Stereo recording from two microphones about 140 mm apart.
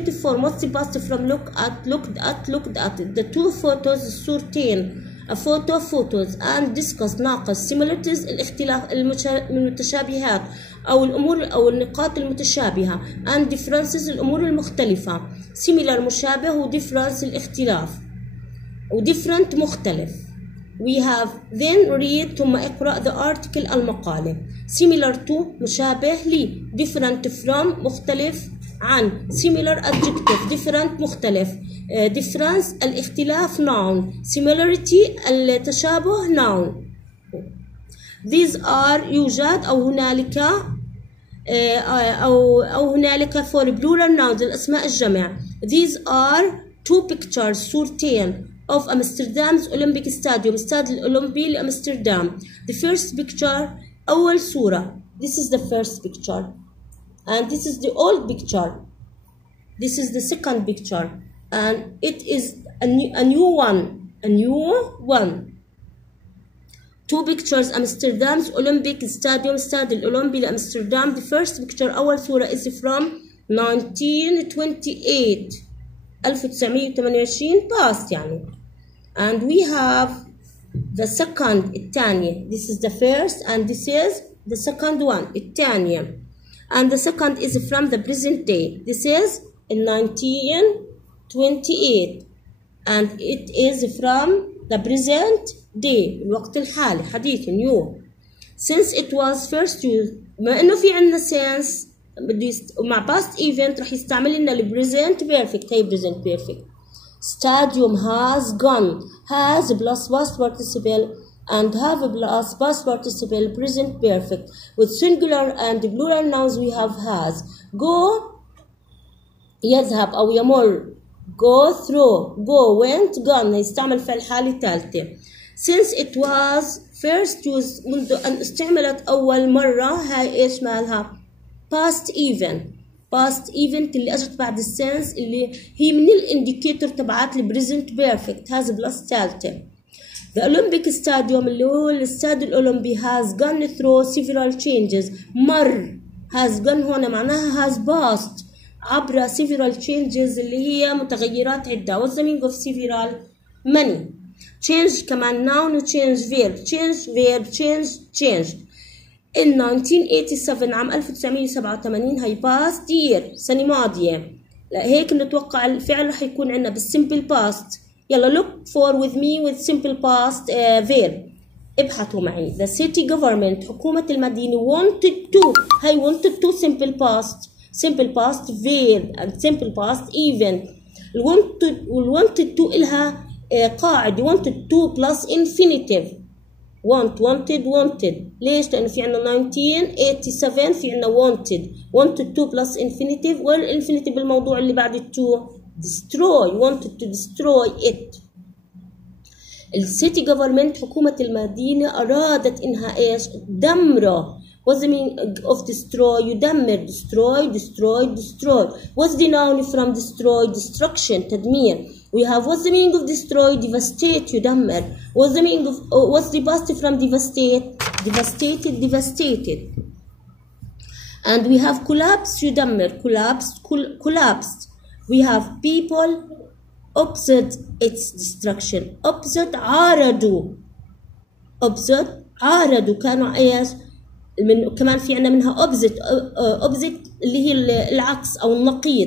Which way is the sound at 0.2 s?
25° left (ahead or behind).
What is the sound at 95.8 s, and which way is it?
A woman's voice, 30° left (ahead or behind).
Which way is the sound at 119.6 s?
30° left (ahead or behind).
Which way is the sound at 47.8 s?
30° left (ahead or behind).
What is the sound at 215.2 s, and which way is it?
A woman's voice, 25° left (ahead or behind).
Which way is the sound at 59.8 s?
30° left (ahead or behind).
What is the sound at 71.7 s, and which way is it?
A woman's voice, 30° left (ahead or behind).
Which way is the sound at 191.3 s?
25° left (ahead or behind).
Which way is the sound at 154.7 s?
25° left (ahead or behind).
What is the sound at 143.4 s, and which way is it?
A woman's voice, 25° left (ahead or behind).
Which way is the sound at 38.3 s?
30° left (ahead or behind).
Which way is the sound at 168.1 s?
25° left (ahead or behind).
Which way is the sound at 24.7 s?
30° left (ahead or behind).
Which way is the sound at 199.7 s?
25° left (ahead or behind).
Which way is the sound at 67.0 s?
30° left (ahead or behind).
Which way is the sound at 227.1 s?
25° left (ahead or behind).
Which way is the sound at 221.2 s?
25° left (ahead or behind).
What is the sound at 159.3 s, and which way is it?
A woman's voice, 25° left (ahead or behind).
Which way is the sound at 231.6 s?
25° left (ahead or behind).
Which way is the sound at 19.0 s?
30° left (ahead or behind).